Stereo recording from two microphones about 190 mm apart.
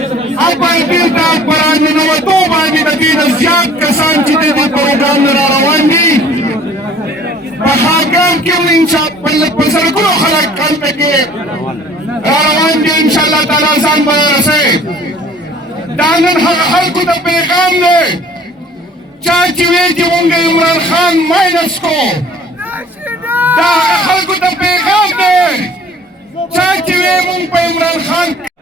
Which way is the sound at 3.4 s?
15° left (ahead or behind).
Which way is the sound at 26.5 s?
5° right (ahead or behind).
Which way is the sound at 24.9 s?
5° right (ahead or behind).